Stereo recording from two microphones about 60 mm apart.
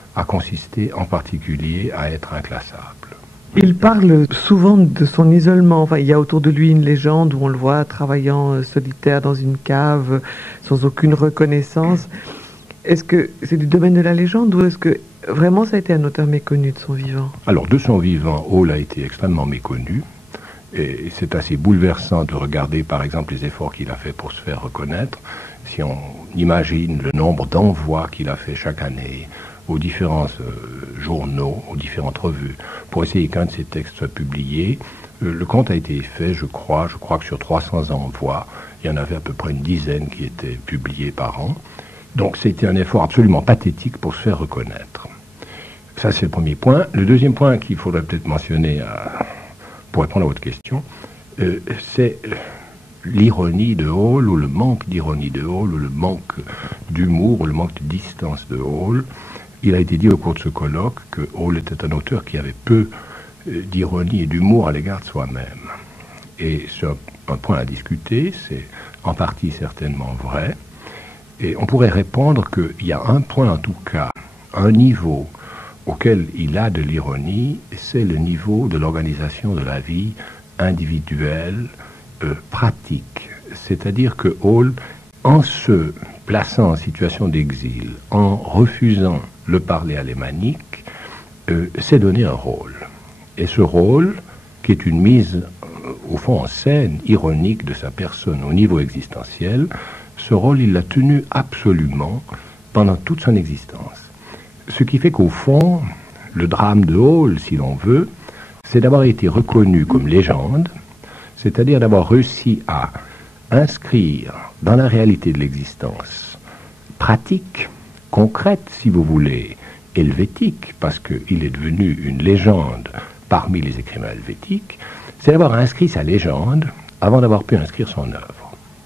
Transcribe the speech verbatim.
a consisté en particulier à être inclassable. Il parle souvent de son isolement. Enfin, il y a autour de lui une légende où on le voit travaillant solitaire dans une cave, sans aucune reconnaissance. Est-ce que c'est du domaine de la légende ou est-ce que vraiment ça a été un auteur méconnu de son vivant? Alors, de son vivant, Hall a été extrêmement méconnu. Et c'est assez bouleversant de regarder, par exemple, les efforts qu'il a fait pour se faire reconnaître. Si on imagine le nombre d'envois qu'il a fait chaque année aux différents euh, journaux, aux différentes revues, pour essayer qu'un de ses textes soit publié, euh, le compte a été fait, je crois, je crois que sur trois cents envois, il y en avait à peu près une dizaine qui étaient publiés par an. Donc c'était un effort absolument pathétique pour se faire reconnaître. Ça, c'est le premier point. Le deuxième point qu'il faudrait peut-être mentionner à, pour répondre à votre question, euh, c'est l'ironie de Hall, ou le manque d'ironie de Hall, ou le manque d'humour, ou le manque de distance de Hall. Il a été dit au cours de ce colloque que Hall était un auteur qui avait peu euh, d'ironie et d'humour à l'égard de soi-même. Et c'est un, un point à discuter, c'est en partie certainement vrai. Et on pourrait répondre qu'il y a un point en tout cas, un niveau auquel il a de l'ironie, c'est le niveau de l'organisation de la vie individuelle, euh, pratique. C'est-à-dire que Hall, en se plaçant en situation d'exil, en refusant le parler alémanique, euh, s'est donné un rôle. Et ce rôle, qui est une mise, euh, au fond, en scène ironique de sa personne au niveau existentiel, ce rôle, il l'a tenu absolument pendant toute son existence. Ce qui fait qu'au fond, le drame de Hall, si l'on veut, c'est d'avoir été reconnu comme légende, c'est-à-dire d'avoir réussi à inscrire dans la réalité de l'existence pratique, concrète, si vous voulez, helvétique, parce qu'il est devenu une légende parmi les écrivains helvétiques, c'est d'avoir inscrit sa légende avant d'avoir pu inscrire son œuvre.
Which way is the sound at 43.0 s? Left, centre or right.
Right.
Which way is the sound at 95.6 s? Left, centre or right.
Right.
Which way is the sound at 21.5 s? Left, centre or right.
Right.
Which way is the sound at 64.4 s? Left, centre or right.
Right.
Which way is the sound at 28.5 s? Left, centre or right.
Right.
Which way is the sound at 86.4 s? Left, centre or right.
Right.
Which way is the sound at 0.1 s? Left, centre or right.
Right.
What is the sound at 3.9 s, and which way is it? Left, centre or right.
Speech, right.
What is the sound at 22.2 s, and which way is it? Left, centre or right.
Speech, right.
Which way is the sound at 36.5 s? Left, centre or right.
Right.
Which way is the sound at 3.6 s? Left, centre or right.
Right.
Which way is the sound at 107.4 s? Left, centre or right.
Right.